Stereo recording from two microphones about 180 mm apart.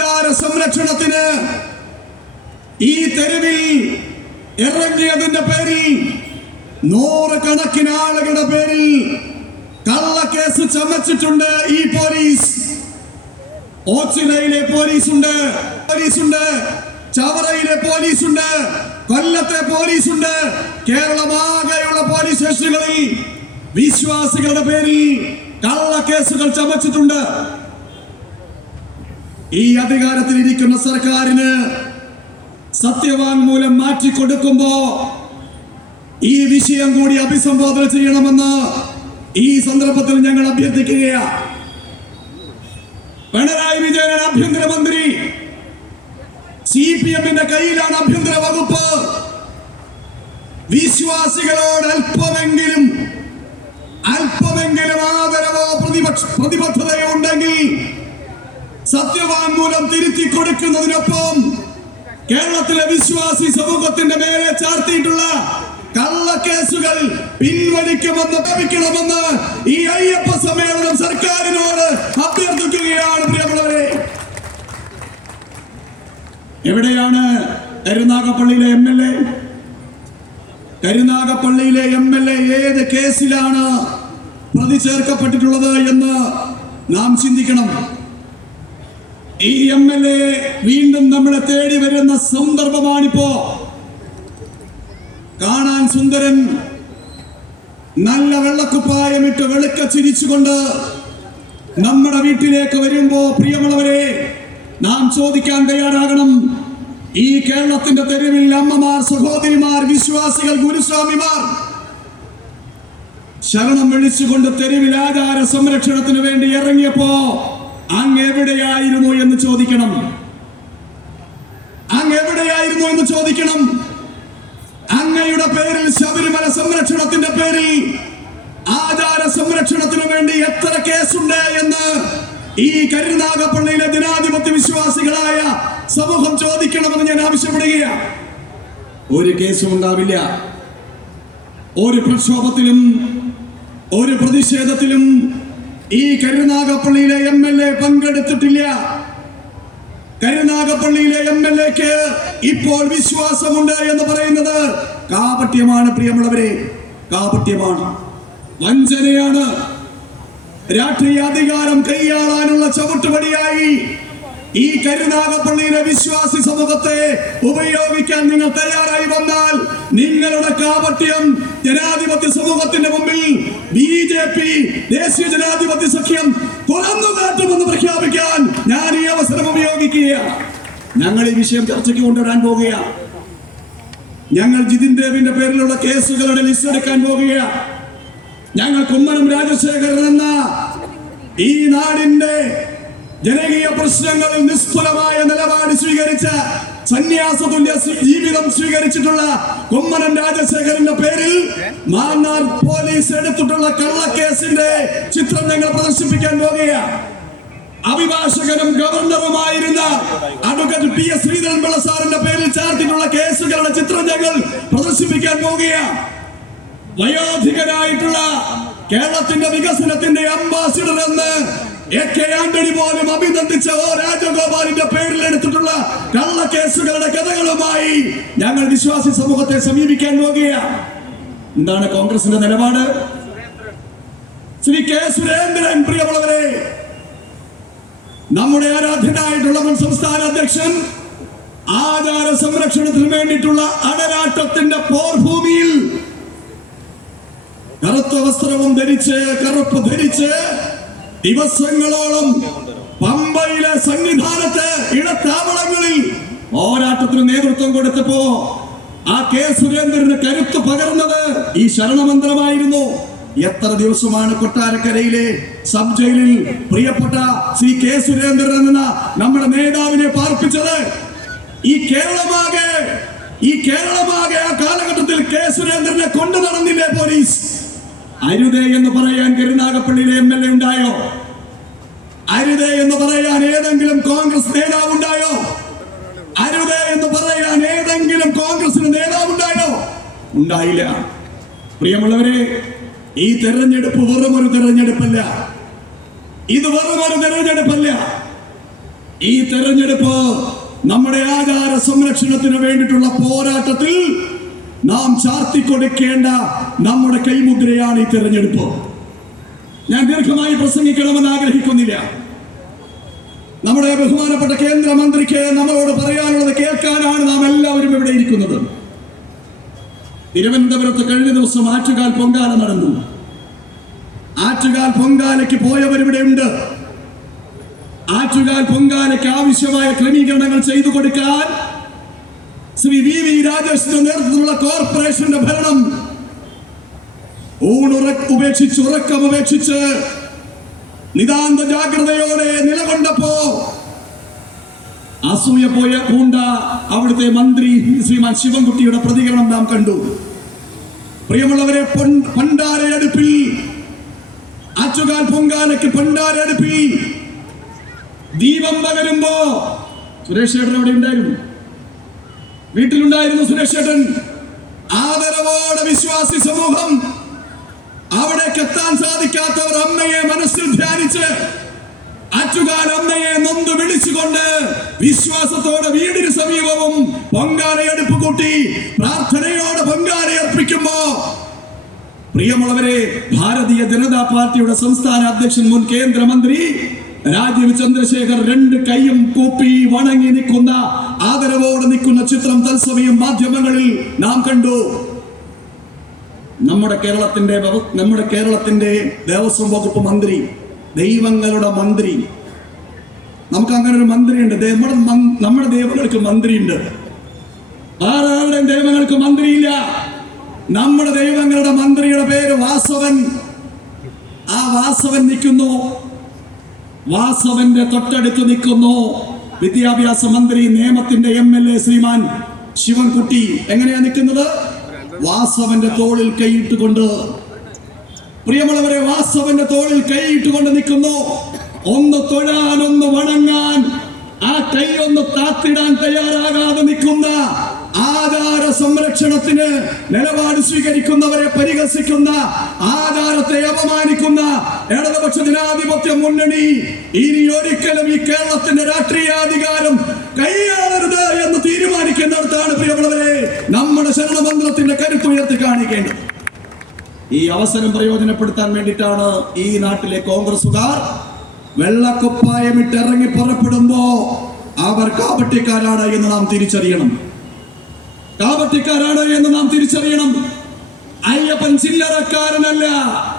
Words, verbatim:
സംരക്ഷണത്തിന് ഈ തെരുവിൽ ഇറങ്ങിയതിന്റെ പേരിൽ നൂറുകണക്കിന് ആളുകളുടെ പേരിൽ കള്ളക്കേസ് ചമച്ചിട്ടുണ്ട് ഈ പോലീസ്. ഓച്ചിറയിലെ പോലീസുണ്ട്, പോലീസുണ്ട്, ചവറയിലെ പോലീസുണ്ട്, കൊല്ലത്തെ പോലീസുണ്ട്, കേരളമാകെയുള്ള പോലീസ് സ്റ്റേഷനുകളിൽ വിശ്വാസികളുടെ പേരിൽ കള്ളക്കേസുകൾ ചമച്ചിട്ടുണ്ട്. ഈ അധികാരത്തിലിരിക്കുന്ന സർക്കാരിന് സത്യവാങ്മൂലം മാറ്റിക്കൊടുക്കുമ്പോ ഈ വിഷയം കൂടി അഭിസംബോധന ചെയ്യണമെന്ന് ഈ സന്ദർഭത്തിൽ ഞങ്ങൾ അഭ്യർത്ഥിക്കുകയാണ്. പിണറായി വിജയൻ ആഭ്യന്തരമന്ത്രി, സി പി എമ്മിന്റെ കയ്യിലാണ് ആഭ്യന്തര വകുപ്പ്. വിശ്വാസികളോട് അല്പമെങ്കിലും അല്പമെങ്കിലും ആദരവോ പ്രതിപക്ഷ പ്രതിബദ്ധതയോ ഉണ്ടെങ്കിൽ സത്യവാങ്മൂലം തിരുത്തി കൊടുക്കുന്നതിനൊപ്പം കേരളത്തിലെ വിശ്വാസി സമൂഹത്തിന്റെ മേലെ ചാർത്തിയിട്ടുള്ള കള്ളക്കേസുകൾ പിൻവലിക്കുമെന്ന് ലഭിക്കണമെന്ന് ഈ അയ്യപ്പ സമ്മേളനം സർക്കാരിനോട് അഭ്യർത്ഥിക്കുകയാണ്. പ്രിയമുള്ളവരെ, എവിടെയാണ് കരുനാഗപ്പള്ളിയിലെ M L A? കരുനാഗപ്പള്ളിയിലെ M L A ഏത് കേസിലാണ് പ്രതി ചേർക്കപ്പെട്ടിട്ടുള്ളത് എന്ന് നാം ചിന്തിക്കണം. ഈ എം എൽ എ വീണ്ടും നമ്മളെ തേടി വരുന്ന സന്ദർഭമാണിപ്പോ. കാണാൻ സുന്ദരൻ, നല്ല വെള്ളക്കുപ്പായമിട്ട് വെളുക്ക ചിരിച്ചുകൊണ്ട് നമ്മുടെ വീട്ടിലേക്ക് വരുമ്പോ പ്രിയമുള്ളവരെ, നാം ചോദിക്കാൻ തയ്യാറാകണം, ഈ കേരളത്തിന്റെ തെരുവിൽ അമ്മമാർ, സഹോദരിമാർ, വിശ്വാസികൾ, ഗുരുസ്വാമിമാർ ശരണം വിളിച്ചുകൊണ്ട് തെരുവിൽ ആചാര സംരക്ഷണത്തിന് വേണ്ടി ഇറങ്ങിയപ്പോ അങ്ങ് എവിടെയായിരുന്നു എന്ന് ചോദിക്കണം. അങ്ങ് എവിടെയായിരുന്നു എന്ന് ചോദിക്കണം. അങ്ങയുടെ പേരിൽ, ശബരിമല സംരക്ഷണത്തിന്റെ പേരിൽ, ആചാര സംരക്ഷണത്തിന് വേണ്ടി എത്ര കേസുണ്ട് എന്ന് ഈ കരുനാഗപ്പള്ളിയിലെ ജനാധിപത്യ വിശ്വാസികളായ സമൂഹം ചോദിക്കണമെന്ന് ഞാൻ ആവശ്യപ്പെടുകയാണ്. ഒരു കേസും ഉണ്ടാവില്ല. ഒരു പ്രക്ഷോഭത്തിലും ഒരു പ്രതിഷേധത്തിലും ഈ കരുനാഗപ്പള്ളിയിലെ എം എൽ എ പങ്കെടുത്തിട്ടില്ല. കരുനാഗപ്പള്ളിയിലെ എം എൽ എക്ക് ഇപ്പോൾ വിശ്വാസമുണ്ട് എന്ന് പറയുന്നത് കാപട്യമാണ്. പ്രിയമുള്ളവരെ, കാപട്യമാണ്, വഞ്ചനയാണ്. രാഷ്ട്രീയ അധികാരം കൈയാളാനുള്ള ചവിട്ടുപടിയായി ഈ കരുനാഗപ്പള്ളിയിലെ വിശ്വാസി സമൂഹത്തെ ഉപയോഗിക്കാൻ നിങ്ങൾ തയ്യാറായി വന്നാൽ നിങ്ങളുടെ കാപട്യം ജനാധിപത്യ സമൂഹത്തിന്റെ മുമ്പിൽ ബി ജെ പി ദേശീയ ജനാധിപത്യ സഖ്യം തുറന്നു കാട്ടുമെന്ന് പ്രഖ്യാപിക്കാൻ ഞാൻ ഈ അവസരം ഉപയോഗിക്കുകയാണ്. ഞങ്ങൾ ഈ വിഷയം ചർച്ചയ്ക്ക് കൊണ്ടുവരാൻ പോകുകയാണ്. ഞങ്ങൾ ജിതിൻ ദേവിന്റെ പേരിലുള്ള കേസുകളുടെ ലിസ്റ്റ് എടുക്കാൻ പോകുകയാണ്. ഞങ്ങൾ കുമ്മനം രാജശേഖരൻ എന്ന ഈ നാടിന്റെ ജനകീയ പ്രശ്നങ്ങളിൽ നിസ്തുലമായ നിലപാട് സ്വീകരിച്ച, സന്യാസതുല്യ ജീവിതം സ്വീകരിച്ചിട്ടുള്ള കുമ്മനം രാജശേഖരന്റെ പേരിൽ മാന്നാർ പോലീസ് എടുത്തിട്ടുള്ള കള്ളക്കേസിന്റെ ചിത്രം ഞങ്ങൾ പ്രദർശിപ്പിക്കാൻ പോകുകയാണ്. അഭിഭാഷകനും ഗവർണറുമായിരുന്ന അഡ്വക്കേറ്റ് പി എസ് ശ്രീധരൻപിള്ള സാറിന്റെ പേരിൽ ചാർത്തിയിട്ടുള്ള കേസുകളുടെ ചിത്രം ഞങ്ങൾ പ്രദർശിപ്പിക്കാൻ പോകുകയാണ്. വയോധികനായിട്ടുള്ള കേരളത്തിന്റെ വികസനത്തിന്റെ അംബാസിഡർ എന്ന് എ കെ ആന്റണി പോലും അഭിനന്ദിച്ച ഓ രാജഗോപാലിന്റെ പേരിൽ എടുത്തിട്ടുള്ള കള്ളക്കേസുകളുടെ കഥകളുമായി ഞങ്ങൾ വിശ്വാസി സമൂഹത്തെ സമീപിക്കാൻ പോകുകയാണ്. എന്താണ് കോൺഗ്രസിന്റെ നിലപാട്? ശ്രീ കെ സുരേന്ദ്രൻ, പ്രിയമുള്ളവരെ, നമ്മുടെ ആരാധനായിട്ടുള്ള മുൻ സംസ്ഥാന അധ്യക്ഷൻ ആചാര സംരക്ഷണത്തിന് വേണ്ടിയിട്ടുള്ള അടരാട്ടത്തിന്റെ പോർഭൂമിയിൽ കറുത്ത വസ്ത്രവും ധരിച്ച് കറുപ്പ് ധരിച്ച് ദിവസങ്ങളോളം പമ്പയിലെ സന്നിധാനത്ത് ഇടത്താവളങ്ങളിൽ പോരാട്ടത്തിന് നേതൃത്വം കൊടുത്തപ്പോ ആ കെ സുരേന്ദ്രന് കരുത്ത് പകർന്നത് ഈ ശരണമന്ത്രമായിരുന്നു. എത്ര ദിവസമാണ് കൊട്ടാരക്കരയിലെ സബ് ജയിലിൽ പ്രിയപ്പെട്ട ശ്രീ കെ സുരേന്ദ്രൻ എന്ന നമ്മുടെ നേതാവിനെ പാർപ്പിച്ചത്? ഈ കേരളമാകെ ഈ കേരളമാകെ ആ കാലഘട്ടത്തിൽ കെ സുരേന്ദ്രനെ കൊണ്ടു നടന്നില്ലേ പോലീസ്? അരുതേ എന്ന് പറയാൻ കരുനാഗപ്പള്ളിയിലെ എം എൽ എ ഉണ്ടായോ? അരുതേ എന്ന് പറയാൻ ഏതെങ്കിലും കോൺഗ്രസ് നേതാവ് ഉണ്ടായോ? അരുതേ എന്ന് പറയാൻ ഏതെങ്കിലും കോൺഗ്രസിന് നേതാവ് ഉണ്ടായോ? ഉണ്ടായില്ല. പ്രിയമുള്ളവരെ, ഈ തെരഞ്ഞെടുപ്പ് വെറും ഒരു തെരഞ്ഞെടുപ്പല്ല. ഇത് വെറും ഒരു തെരഞ്ഞെടുപ്പല്ല. ഈ തെരഞ്ഞെടുപ്പ് നമ്മുടെ ആചാര സംരക്ഷണത്തിന് വേണ്ടിയിട്ടുള്ള പോരാട്ടത്തിൽ നാം ചാർത്തിക്കൊടുക്കേണ്ട നമ്മുടെ കൈമുദ്രയാണ് ഈ തെരഞ്ഞെടുപ്പ്. ഞാൻ ദീർഘമായി പ്രസംഗിക്കണമെന്ന് ആഗ്രഹിക്കുന്നില്ല. നമ്മുടെ ബഹുമാനപ്പെട്ട കേന്ദ്രമന്ത്രിക്ക് നമ്മളോട് പറയാനുള്ളത് കേൾക്കാനാണ് നാം എല്ലാവരും ഇവിടെ ഇരിക്കുന്നത്. തിരുവനന്തപുരത്ത് കഴിഞ്ഞ ദിവസം ആറ്റുകാൽ പൊങ്കാല നടന്നു. ആറ്റുകാൽ പൊങ്കാലയ്ക്ക് പോയവരിവിടെ ഉണ്ട്. ആറ്റുകാൽ പൊങ്കാലയ്ക്ക് ആവശ്യമായ ക്രമീകരണങ്ങൾ ചെയ്തു കൊടുക്കാൻ ശ്രീ വി വി രാജേഷിന്റെ നേതൃത്വത്തിലുള്ള കോർപ്പറേഷന്റെ ഭരണം ഊണുറ ഉപേക്ഷിച്ച് ഉറക്കം ഉപേക്ഷിച്ച് നിതാന്ത ജാഗ്രതയോടെ നിലകൊണ്ടപ്പോ അസൂയ പോയ പൂണ്ട അവിടുത്തെ മന്ത്രി ശ്രീമാൻ ശിവൻകുട്ടിയുടെ പ്രതികരണം നാം കണ്ടു. പ്രിയമുള്ളവരെ, പണ്ടാരയടുപ്പിൽ ആറ്റുകാൽ പൊങ്കാലയ്ക്ക് പണ്ടാരയടുപ്പിൽ ദീപം പകരുമ്പോ സുരേഷ് ചേട്ടൻ അവിടെ ഉണ്ടായിരുന്നു, വീട്ടിലുണ്ടായിരുന്നു സുരേഷ് ചേട്ടൻ. ആദരവോടെ വിശ്വാസി സമൂഹം അവിടേക്ക് എത്താൻ സാധിക്കാത്തവർ അമ്മയെ മനസ്സിൽ ധ്യാനിച്ച് ആറ്റുകാൽ അമ്മയെ നൊന്ത് വിളിച്ചുകൊണ്ട് വിശ്വാസത്തോടെ വീടിന് സമീപവും പൊങ്കാലയെടുപ്പ് കൂട്ടി പ്രാർത്ഥനയോടെ പൊങ്കാലയർപ്പിക്കുമ്പോ, പ്രിയമുള്ളവരെ, ഭാരതീയ ജനതാ പാർട്ടിയുടെ സംസ്ഥാന അധ്യക്ഷൻ മുൻ കേന്ദ്രമന്ത്രി രാജീവ് ചന്ദ്രശേഖർ രണ്ട് കൈയും കൂപ്പി വണങ്ങി നിൽക്കുന്ന, ആദരവോടെ നിൽക്കുന്ന ചിത്രം തത്സമയം മാധ്യമങ്ങളിൽ നാം കണ്ടു. നമ്മുടെ കേരളത്തിന്റെ നമ്മുടെ കേരളത്തിന്റെ ദേവസ്വം വകുപ്പ് മന്ത്രി, ദൈവങ്ങളുടെ മന്ത്രി, നമുക്ക് അങ്ങനെ ഒരു മന്ത്രിയുണ്ട്. നമ്മുടെ നമ്മുടെ ദൈവങ്ങൾക്ക് മന്ത്രിയുണ്ട്. വേറെ ആരുടെയും ദൈവങ്ങൾക്ക് മന്ത്രിയില്ല. നമ്മുടെ ദൈവങ്ങളുടെ മന്ത്രിയുടെ പേര് വാസവൻ. ആ വാസവൻ നിൽക്കുന്നു. വാസവന്റെ തൊട്ടടുത്ത് നിൽക്കുന്നു വിദ്യാഭ്യാസ മന്ത്രി, നിയമത്തിന്റെ എം എൽ എ ശ്രീമാൻ ശിവൻകുട്ടി. എങ്ങനെയാ നിൽക്കുന്നത്? വാസവന്റെ തോളിൽ കൈയിട്ടുകൊണ്ട്. പ്രിയമുള്ളവരെ, വാസവന്റെ തോളിൽ കൈയിട്ടുകൊണ്ട് നിൽക്കുന്നു. ഒന്ന് തൊഴാൻ, ഒന്ന് വണങ്ങാൻ, ആ കൈ ഒന്ന് താത്തിടാൻ തയ്യാറാകാതെ നിൽക്കുന്ന, ആചാര സംരക്ഷണത്തിന് നിലപാട് സ്വീകരിക്കുന്നവരെ പരിഹസിക്കുന്ന, ആചാരത്തെ അപമാനിക്കുന്ന ഇടതുപക്ഷ ജനാധിപത്യ മുന്നണി ഇനി ഒരിക്കലും ഈ കേരളത്തിന്റെ രാഷ്ട്രീയാധികാരം കൈയാളരുത് എന്ന് തീരുമാനിക്കുന്നിടത്താണ് പ്രിയമുള്ളവരെ നമ്മുടെ ശരണമന്ത്രത്തിന്റെ കരുത്ത് ഉയർത്തി കാണിക്കേണ്ടത്. ഈ അവസരം പ്രയോജനപ്പെടുത്താൻ വേണ്ടിയിട്ടാണ് ഈ നാട്ടിലെ കോൺഗ്രസുകാർ വെള്ളക്കുപ്പായമിട്ട് ഇറങ്ങി പുറപ്പെടുമ്പോ അവർ കാപട്യക്കാരാണ് എന്ന് നാം തിരിച്ചറിയണം. കാപട്യക്കാരാണ് എന്ന് നാം തിരിച്ചറിയണം. അയ്യപ്പൻ ചില്ലറക്കാരനല്ല.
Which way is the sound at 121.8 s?
65° right (ahead or behind).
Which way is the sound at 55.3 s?
65° right (ahead or behind).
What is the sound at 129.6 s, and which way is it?
A man's voice, 65° right (ahead or behind).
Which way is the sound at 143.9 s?
65° right (ahead or behind).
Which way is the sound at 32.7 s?
65° right (ahead or behind).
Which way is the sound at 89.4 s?
70° right (ahead or behind).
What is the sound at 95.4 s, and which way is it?
A man's voice, 70° right (ahead or behind).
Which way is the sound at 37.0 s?
70° right (ahead or behind).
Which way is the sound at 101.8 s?
60° right (ahead or behind).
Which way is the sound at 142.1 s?
60° right (ahead or behind).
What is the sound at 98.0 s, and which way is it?
A man's voice, 60° right (ahead or behind).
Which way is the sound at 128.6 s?
65° right (ahead or behind).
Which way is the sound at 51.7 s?
65° right (ahead or behind).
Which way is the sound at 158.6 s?
65° right (ahead or behind).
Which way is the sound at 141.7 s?
60° right (ahead or behind).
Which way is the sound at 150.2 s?
65° right (ahead or behind).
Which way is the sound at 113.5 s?
70° right (ahead or behind).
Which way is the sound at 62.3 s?
65° right (ahead or behind).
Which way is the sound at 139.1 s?
60° right (ahead or behind).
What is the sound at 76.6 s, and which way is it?
A man's voice, 70° right (ahead or behind).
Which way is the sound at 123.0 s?
65° right (ahead or behind).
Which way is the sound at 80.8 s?
70° right (ahead or behind).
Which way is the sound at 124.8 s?
65° right (ahead or behind).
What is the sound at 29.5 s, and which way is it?
A man's voice, 70° right (ahead or behind).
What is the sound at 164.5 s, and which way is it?
A man's voice, 65° right (ahead or behind).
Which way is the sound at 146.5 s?
65° right (ahead or behind).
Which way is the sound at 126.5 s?
65° right (ahead or behind).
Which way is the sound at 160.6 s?
65° right (ahead or behind).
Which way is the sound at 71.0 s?
70° right (ahead or behind).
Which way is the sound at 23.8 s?
65° right (ahead or behind).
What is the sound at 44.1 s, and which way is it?
A man's voice, 65° right (ahead or behind).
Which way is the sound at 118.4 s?
65° right (ahead or behind).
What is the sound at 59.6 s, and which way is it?
A man's voice, 70° right (ahead or behind).